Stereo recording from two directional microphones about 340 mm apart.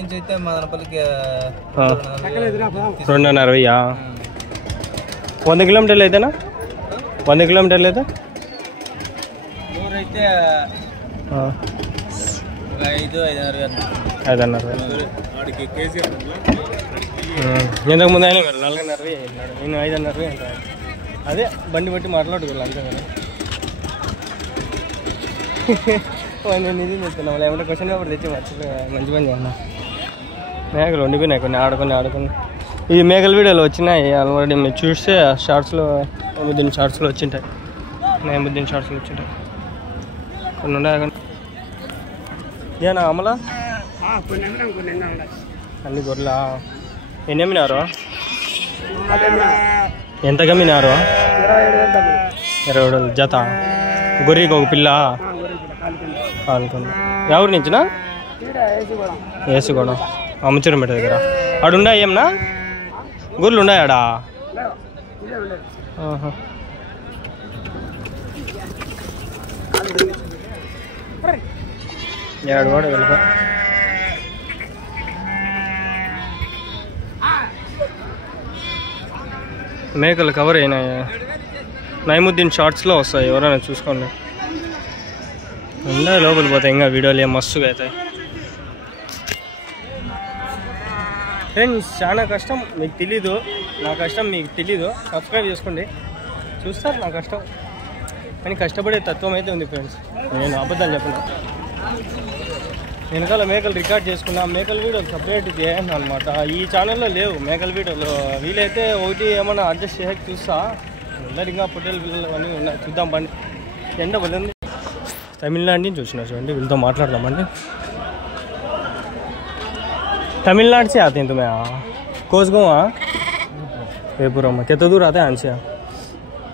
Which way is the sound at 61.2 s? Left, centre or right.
Right.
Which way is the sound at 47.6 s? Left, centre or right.
Centre.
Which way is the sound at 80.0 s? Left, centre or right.
Centre.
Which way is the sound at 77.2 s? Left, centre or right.
Right.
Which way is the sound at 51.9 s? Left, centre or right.
Right.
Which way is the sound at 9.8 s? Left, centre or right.
Right.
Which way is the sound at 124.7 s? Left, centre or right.
Centre.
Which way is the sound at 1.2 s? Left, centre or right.
Right.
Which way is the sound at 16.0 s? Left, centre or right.
Right.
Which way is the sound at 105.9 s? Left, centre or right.
Centre.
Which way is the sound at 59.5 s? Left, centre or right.
Centre.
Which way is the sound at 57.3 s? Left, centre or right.
Centre.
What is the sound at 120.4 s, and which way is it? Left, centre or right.
Speech, centre.